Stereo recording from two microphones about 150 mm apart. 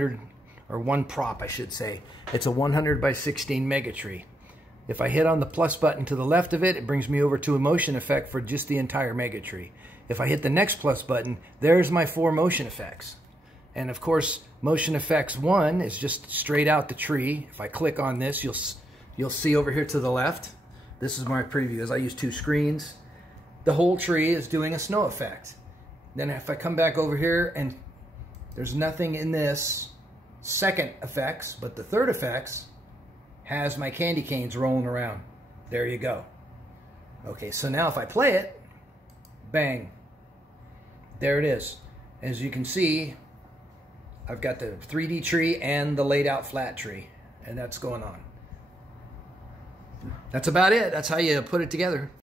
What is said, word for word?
or one prop, I should say. It's a one hundred by sixteen Megatree. If I hit on the plus button to the left of it, it brings me over to a motion effect for just the entire Megatree. If I hit the next plus button, there's my four motion effects. And of course, motion effects one is just straight out the tree. If I click on this, you'll you'll see over here to the left. This is my preview as I use two screens. The whole tree is doing a snow effect. Then if I come back over here, and there's nothing in this second effects, but the third effects has my candy canes rolling around. There you go. Okay, so now if I play it, bang, there it is. As you can see, I've got the three D tree and the laid out flat tree, and that's going on. That's about it. That's how you put it together.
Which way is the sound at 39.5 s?
15° right (ahead or behind).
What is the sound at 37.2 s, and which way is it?
Speech, 20° right (ahead or behind).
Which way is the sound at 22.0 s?
30° left (ahead or behind).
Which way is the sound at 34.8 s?
15° right (ahead or behind).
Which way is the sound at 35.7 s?
15° right (ahead or behind).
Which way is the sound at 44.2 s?
10° right (ahead or behind).